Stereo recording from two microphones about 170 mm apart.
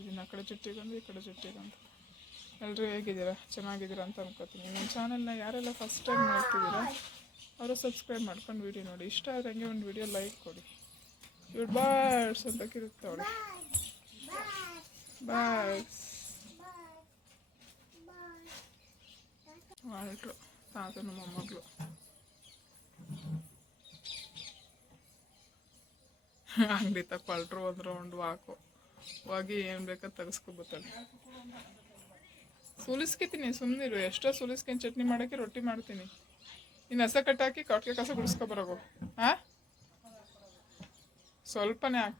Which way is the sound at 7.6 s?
10° left (ahead or behind).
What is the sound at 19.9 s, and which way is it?
Speech, 5° left (ahead or behind).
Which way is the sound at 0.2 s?
10° left (ahead or behind).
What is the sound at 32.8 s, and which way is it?
A woman's voice, 5° left (ahead or behind).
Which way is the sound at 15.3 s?
15° left (ahead or behind).